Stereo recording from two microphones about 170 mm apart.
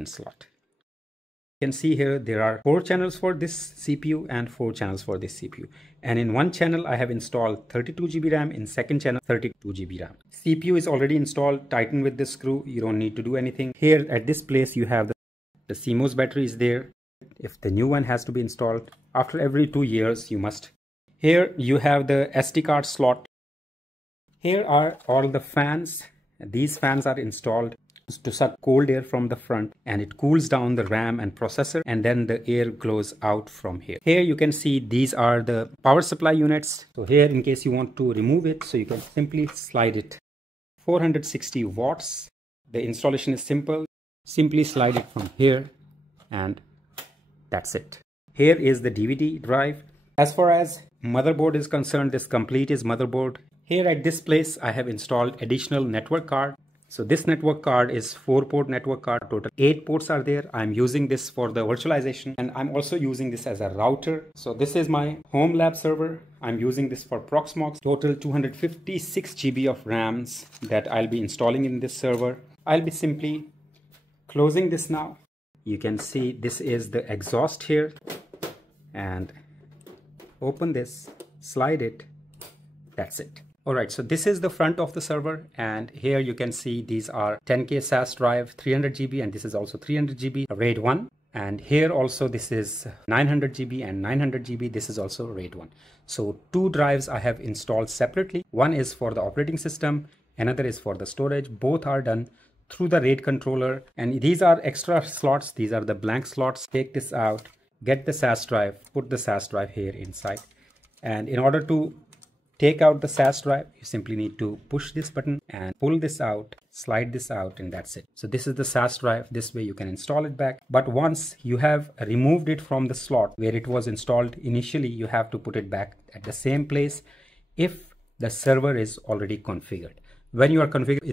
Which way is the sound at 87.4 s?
5° right (ahead or behind).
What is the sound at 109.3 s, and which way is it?
Speech, 5° right (ahead or behind).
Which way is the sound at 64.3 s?
5° left (ahead or behind).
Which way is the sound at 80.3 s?
15° left (ahead or behind).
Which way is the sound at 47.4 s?
20° right (ahead or behind).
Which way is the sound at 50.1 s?
20° right (ahead or behind).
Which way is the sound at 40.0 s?
20° right (ahead or behind).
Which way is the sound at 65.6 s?
10° left (ahead or behind).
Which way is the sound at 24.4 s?
35° left (ahead or behind).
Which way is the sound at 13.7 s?
15° right (ahead or behind).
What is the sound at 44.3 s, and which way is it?
Speech, 40° right (ahead or behind).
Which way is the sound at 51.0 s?
Centre (ahead or behind).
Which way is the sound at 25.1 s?
15° left (ahead or behind).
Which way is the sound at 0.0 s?
Centre (ahead or behind).